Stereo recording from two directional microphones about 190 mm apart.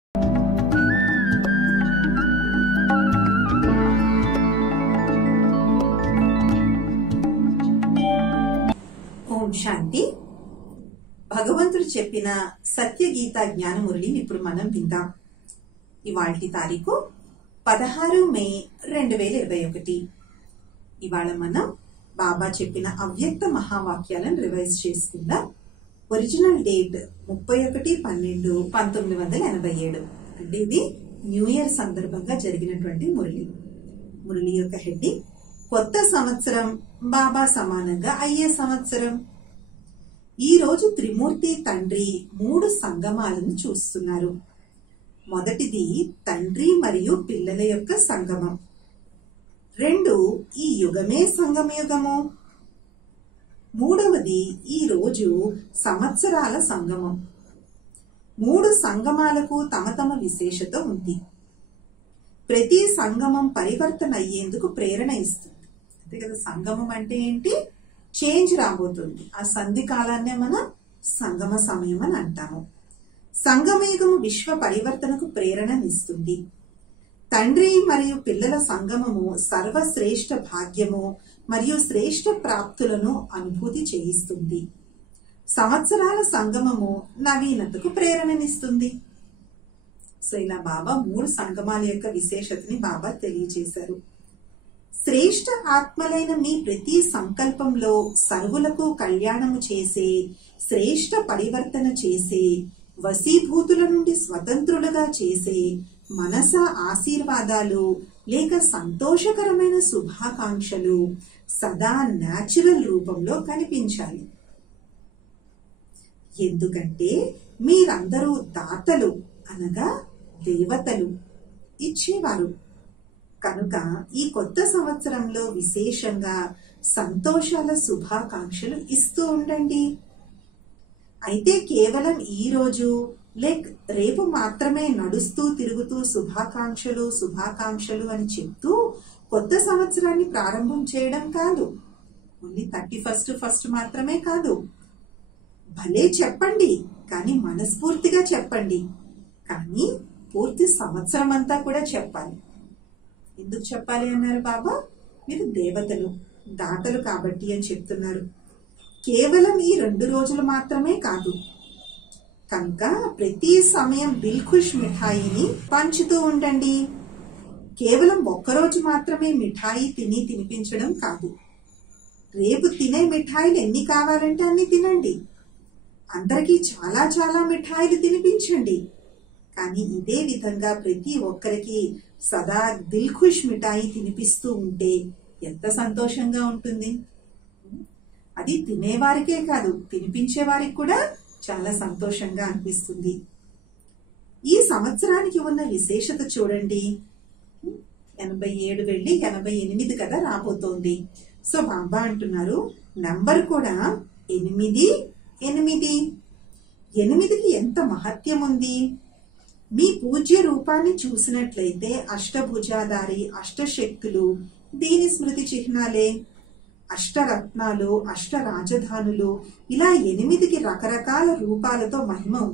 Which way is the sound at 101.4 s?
25° left (ahead or behind).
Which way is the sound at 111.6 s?
25° left (ahead or behind).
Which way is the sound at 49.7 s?
25° left (ahead or behind).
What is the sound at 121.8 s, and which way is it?
A woman's voice, 25° left (ahead or behind).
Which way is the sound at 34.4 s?
25° left (ahead or behind).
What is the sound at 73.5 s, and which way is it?
Speech, 25° left (ahead or behind).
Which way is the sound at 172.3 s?
25° left (ahead or behind).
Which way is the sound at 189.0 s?
25° left (ahead or behind).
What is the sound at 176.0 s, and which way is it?
A woman's voice, 25° left (ahead or behind).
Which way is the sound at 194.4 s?
25° left (ahead or behind).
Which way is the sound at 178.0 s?
25° left (ahead or behind).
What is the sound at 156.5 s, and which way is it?
A woman's voice, 25° left (ahead or behind).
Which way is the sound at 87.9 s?
25° left (ahead or behind).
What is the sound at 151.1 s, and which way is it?
A woman's voice, 25° left (ahead or behind).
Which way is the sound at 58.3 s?
20° left (ahead or behind).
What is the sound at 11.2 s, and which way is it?
Speech, 25° left (ahead or behind).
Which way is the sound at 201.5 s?
25° left (ahead or behind).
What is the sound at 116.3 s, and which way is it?
A woman's voice, 25° left (ahead or behind).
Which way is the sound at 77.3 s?
25° left (ahead or behind).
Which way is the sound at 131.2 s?
25° left (ahead or behind).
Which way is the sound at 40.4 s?
25° left (ahead or behind).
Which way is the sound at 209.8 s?
25° left (ahead or behind).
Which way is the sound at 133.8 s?
25° left (ahead or behind).